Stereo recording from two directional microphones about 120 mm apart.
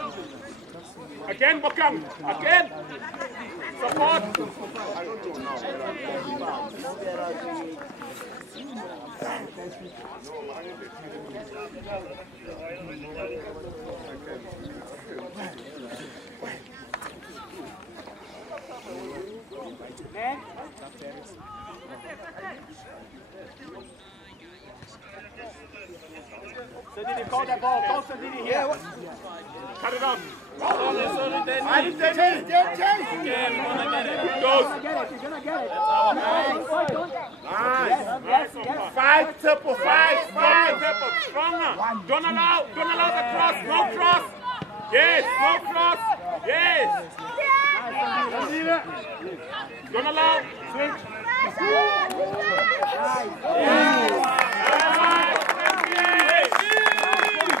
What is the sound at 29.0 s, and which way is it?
A man's voice, 25° right (ahead or behind).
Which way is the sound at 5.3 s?
Centre (ahead or behind).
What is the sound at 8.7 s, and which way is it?
Speech, 25° right (ahead or behind).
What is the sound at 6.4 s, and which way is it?
Speech, 30° right (ahead or behind).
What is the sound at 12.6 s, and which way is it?
Speech, 15° right (ahead or behind).